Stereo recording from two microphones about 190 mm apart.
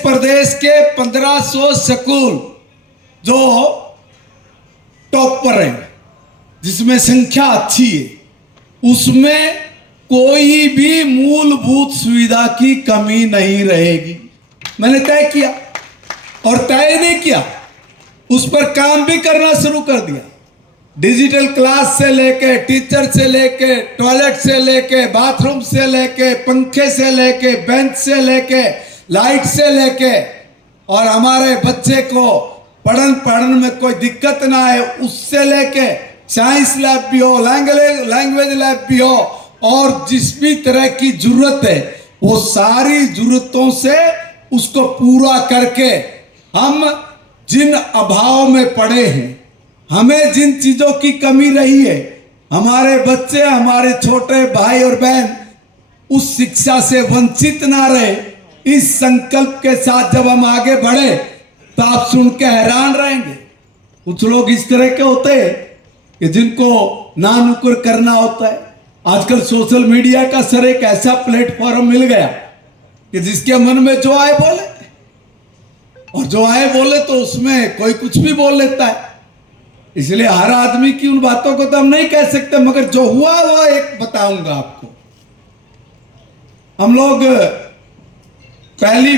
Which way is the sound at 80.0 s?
75° right (ahead or behind).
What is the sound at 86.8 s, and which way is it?
A man's voice, 70° right (ahead or behind).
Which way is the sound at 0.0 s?
75° right (ahead or behind).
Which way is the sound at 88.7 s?
75° right (ahead or behind).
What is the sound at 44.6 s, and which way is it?
A man's voice, 65° right (ahead or behind).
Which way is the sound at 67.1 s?
65° right (ahead or behind).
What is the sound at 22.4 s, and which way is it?
A man's voice, 65° right (ahead or behind).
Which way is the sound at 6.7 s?
70° right (ahead or behind).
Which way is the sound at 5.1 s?
70° right (ahead or behind).